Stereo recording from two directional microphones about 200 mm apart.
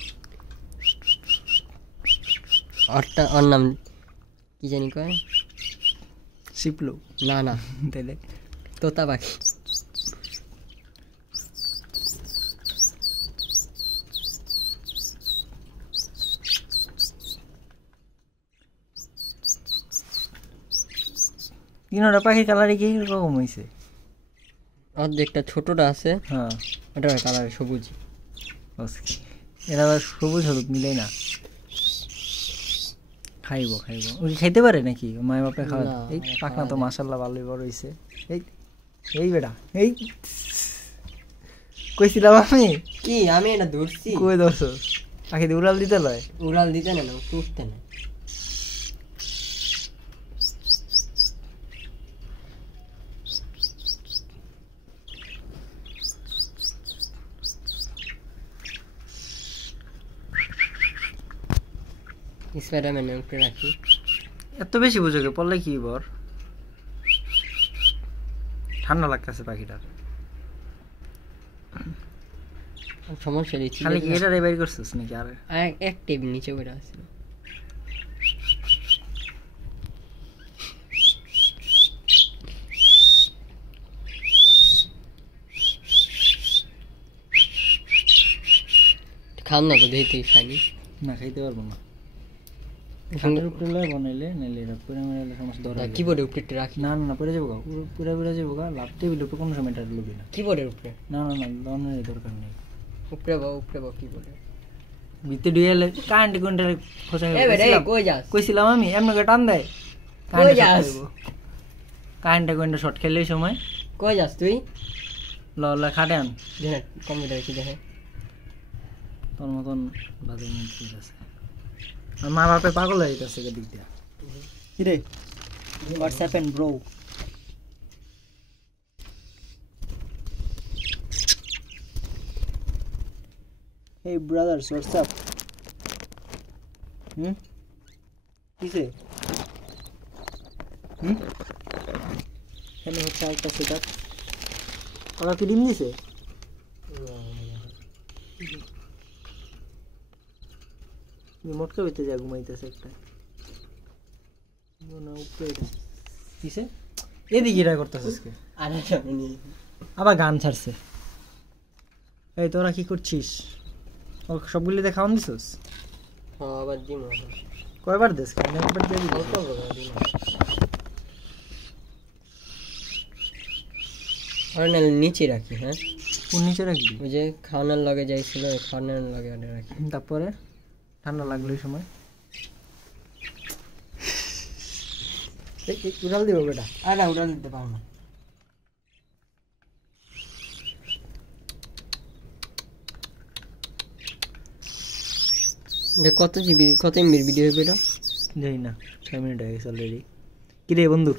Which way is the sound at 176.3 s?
10° right (ahead or behind).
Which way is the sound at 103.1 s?
45° right (ahead or behind).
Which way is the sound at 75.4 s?
60° right (ahead or behind).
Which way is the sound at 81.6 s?
60° right (ahead or behind).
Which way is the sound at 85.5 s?
65° right (ahead or behind).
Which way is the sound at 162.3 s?
25° right (ahead or behind).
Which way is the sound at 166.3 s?
25° right (ahead or behind).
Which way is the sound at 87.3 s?
60° right (ahead or behind).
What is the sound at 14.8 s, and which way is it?
Bird, 5° left (ahead or behind).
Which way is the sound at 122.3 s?
15° right (ahead or behind).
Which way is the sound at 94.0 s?
45° right (ahead or behind).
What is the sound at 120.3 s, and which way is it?
Speech, 10° right (ahead or behind).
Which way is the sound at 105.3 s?
30° right (ahead or behind).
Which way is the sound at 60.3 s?
5° right (ahead or behind).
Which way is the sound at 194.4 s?
20° right (ahead or behind).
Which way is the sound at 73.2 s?
55° right (ahead or behind).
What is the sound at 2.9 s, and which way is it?
Speech, 45° right (ahead or behind).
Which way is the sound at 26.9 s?
50° right (ahead or behind).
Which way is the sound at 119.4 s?
Centre (ahead or behind).